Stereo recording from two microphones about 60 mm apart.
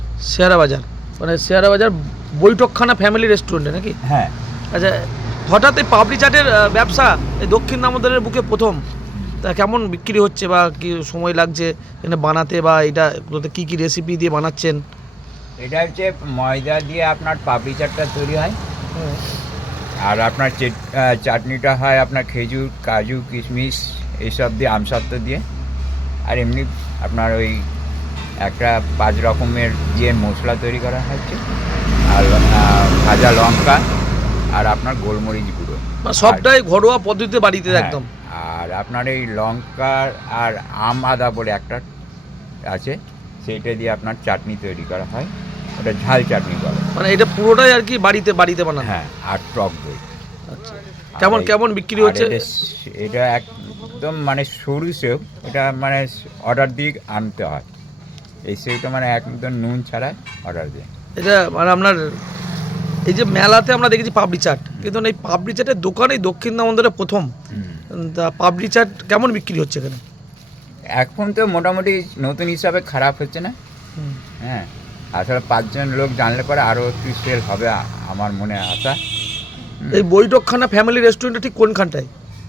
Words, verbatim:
শেয়ারা বাজার, মানে শেয়ারা বাজার বৈঠকখানা ফ্যামিলি রেস্টুরেন্টে নাকি? হ্যাঁ। আচ্ছা, হঠাৎ এই পাপড়ি চাটের ব্যবসা এই দক্ষিণ দামোদরের বুকে প্রথম, তা কেমন বিক্রি হচ্ছে বা কি সময় লাগছে এখানে বানাতে, বা এটা কী কী রেসিপি দিয়ে বানাচ্ছেন? এটা হচ্ছে ময়দা দিয়ে আপনার পাপড়ি চাটটা তৈরি হয়, আর আপনার চাটনিটা হয় আপনার খেজুর, কাজু, কিশমিশ এইসব দিয়ে, আমসত্ত্ব দিয়ে, আর এমনি আপনার ওই একটা পাঁচ রকমের দিয়ে মশলা তৈরি করা হচ্ছে, আর ভাজা লঙ্কা আর আপনার গোলমরিচ গুঁড়ো, সবটাই ঘরোয়া পদ্ধতিতে বাড়িতে একদম। আর আপনার এই লঙ্কা আর আম আদা বলে একটা আছে, সেইটা দিয়ে আপনার চাটনি তৈরি করা হয়, ওটা ঝাল চাটনি বলে, মানে এটা পুরোটাই আর কি বাড়িতে বাড়িতে বানানো। হ্যাঁ, আর টক দই। আচ্ছা, কেমন কেমন বিক্রি হচ্ছে এটা? একদম মানে সরু সেও, এটা মানে অর্ডার দিয়ে আনতে হয়, এই সেওটা মানে একদম নুন ছাড়া অর্ডার দিয়ে। এটা মানে আপনার এই যে মেলাতে আমরা দেখেছি পাপড়ি চাট, কিন্তু এই পাপড়ি চাটের দোকানেই দক্ষিণ দামোদরে প্রথম। পাপড়ি চাট কেমন বিক্রি হচ্ছে এখানে? এখন তো মোটামুটি নতুন হিসাবে খারাপ হচ্ছে না। হ্যাঁ, আসলে পাঁচজন লোক জানলে পরে আরও একটু সেল হবে আমার মনে আশা। এই বৈঠকখানা ফ্যামিলি রেস্টুরেন্টটা ঠিক কোনখানটায়?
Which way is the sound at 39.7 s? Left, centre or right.
Left.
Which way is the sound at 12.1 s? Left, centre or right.
Centre.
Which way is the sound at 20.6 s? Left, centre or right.
Left.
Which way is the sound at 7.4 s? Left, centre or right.
Left.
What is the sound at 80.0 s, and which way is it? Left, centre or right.
A man's voice, left.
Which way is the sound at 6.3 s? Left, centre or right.
Centre.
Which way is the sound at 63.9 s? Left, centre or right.
Left.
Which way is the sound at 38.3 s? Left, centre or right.
Left.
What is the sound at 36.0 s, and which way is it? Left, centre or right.
Speech, centre.